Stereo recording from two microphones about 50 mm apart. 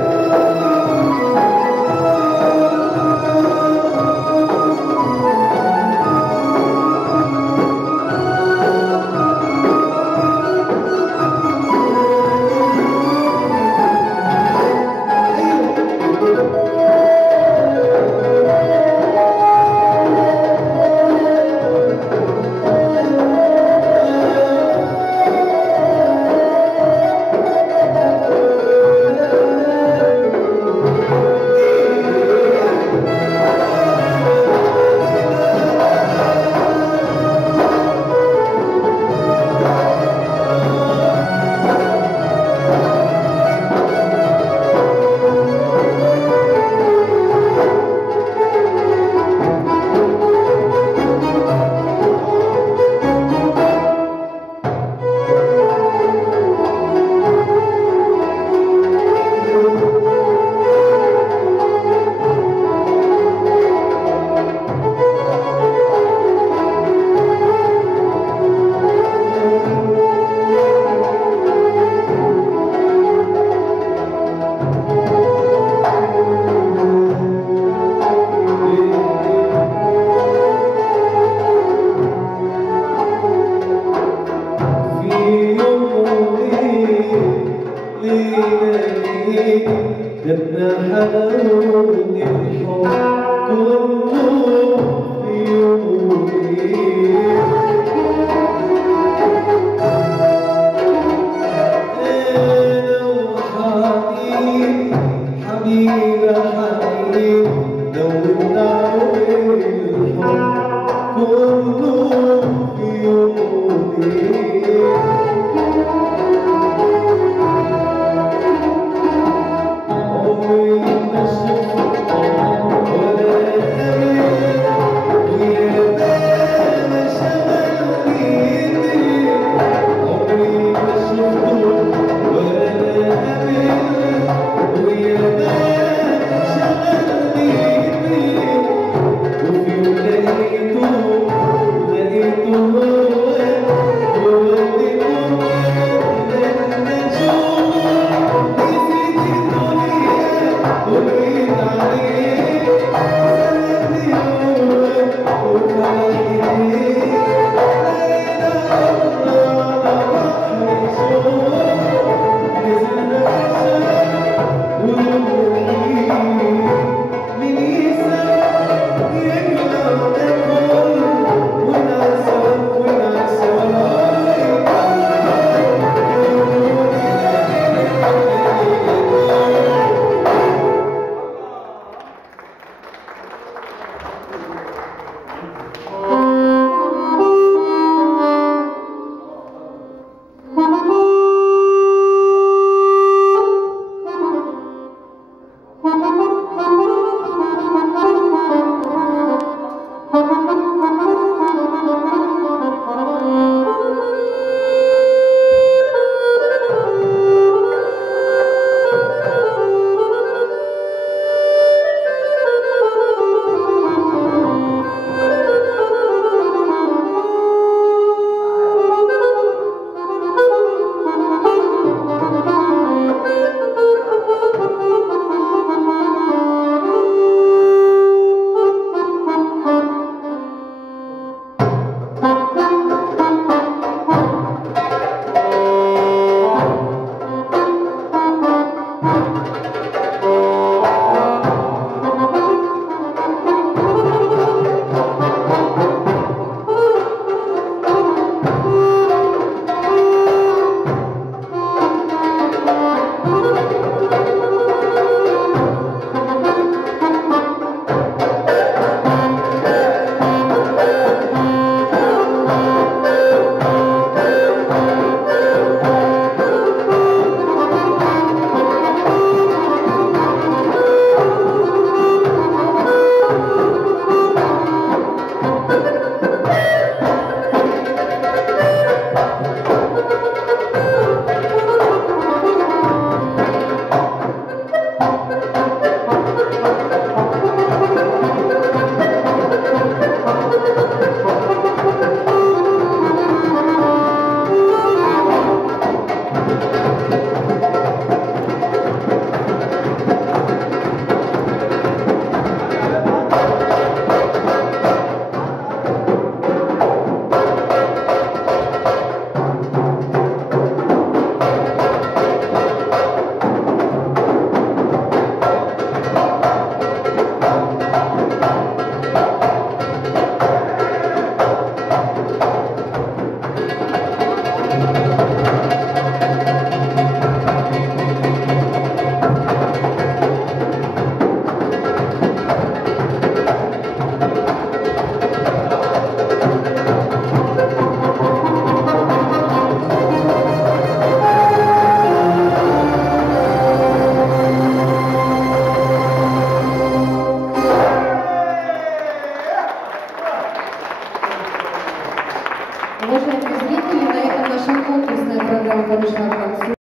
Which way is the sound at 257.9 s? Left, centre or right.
Centre.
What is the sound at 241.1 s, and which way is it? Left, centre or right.
Music, centre.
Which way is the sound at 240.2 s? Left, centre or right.
Centre.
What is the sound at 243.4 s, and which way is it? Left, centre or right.
Brass instrument, centre.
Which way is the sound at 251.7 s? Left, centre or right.
Centre.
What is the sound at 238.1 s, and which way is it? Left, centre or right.
Music, centre.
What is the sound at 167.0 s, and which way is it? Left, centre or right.
Music, left.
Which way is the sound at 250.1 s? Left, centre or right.
Centre.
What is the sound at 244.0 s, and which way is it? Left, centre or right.
Music, centre.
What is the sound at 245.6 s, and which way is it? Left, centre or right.
Brass instrument, centre.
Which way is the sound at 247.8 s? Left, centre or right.
Centre.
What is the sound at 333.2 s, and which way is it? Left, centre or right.
Music, centre.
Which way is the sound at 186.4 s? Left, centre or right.
Centre.